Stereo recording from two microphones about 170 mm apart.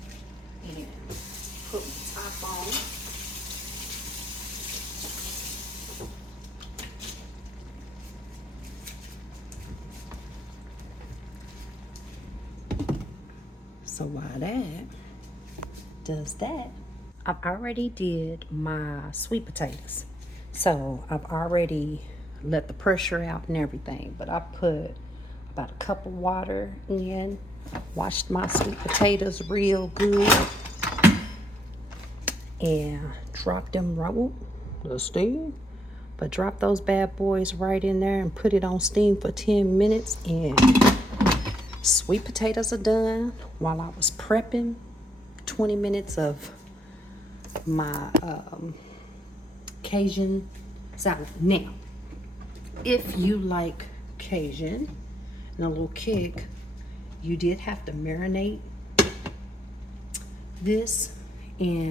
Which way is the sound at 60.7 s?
45° left (ahead or behind).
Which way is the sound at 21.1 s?
20° left (ahead or behind).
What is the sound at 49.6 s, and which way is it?
A woman's voice, 30° left (ahead or behind).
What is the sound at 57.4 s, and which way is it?
Speech, 60° left (ahead or behind).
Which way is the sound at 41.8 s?
Centre (ahead or behind).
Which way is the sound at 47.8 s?
20° left (ahead or behind).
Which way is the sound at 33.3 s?
20° right (ahead or behind).